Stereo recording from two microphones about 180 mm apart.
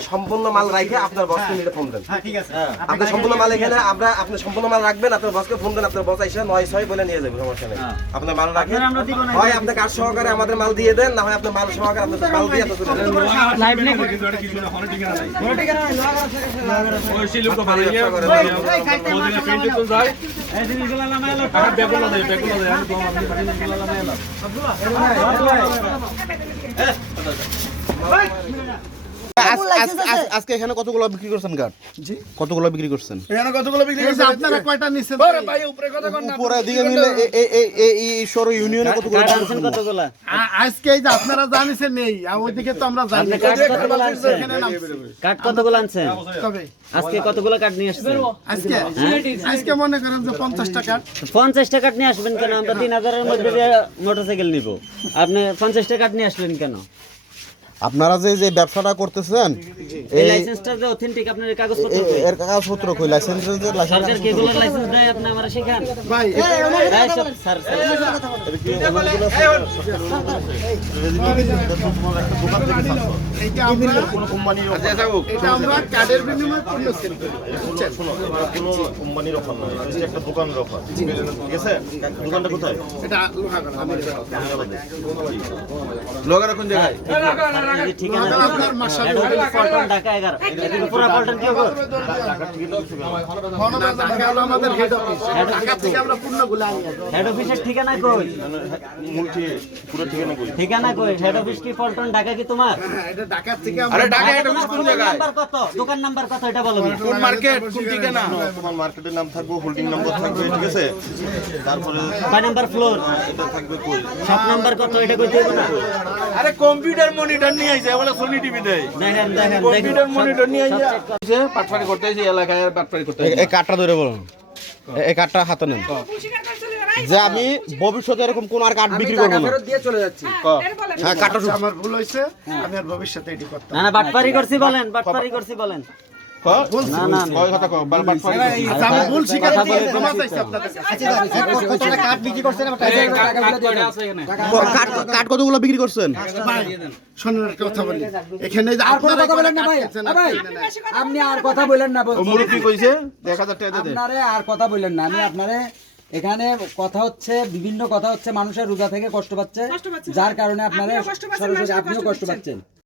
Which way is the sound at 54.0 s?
45° left (ahead or behind).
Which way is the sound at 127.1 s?
30° left (ahead or behind).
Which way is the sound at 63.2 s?
40° left (ahead or behind).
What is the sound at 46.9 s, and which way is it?
A man's voice, 50° left (ahead or behind).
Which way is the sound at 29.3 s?
5° left (ahead or behind).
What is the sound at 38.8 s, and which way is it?
A man's voice, 40° left (ahead or behind).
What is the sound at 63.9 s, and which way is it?
Speech, 55° left (ahead or behind).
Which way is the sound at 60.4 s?
60° left (ahead or behind).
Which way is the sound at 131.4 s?
25° left (ahead or behind).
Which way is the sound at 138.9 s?
30° left (ahead or behind).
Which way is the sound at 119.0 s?
55° left (ahead or behind).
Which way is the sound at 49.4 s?
10° left (ahead or behind).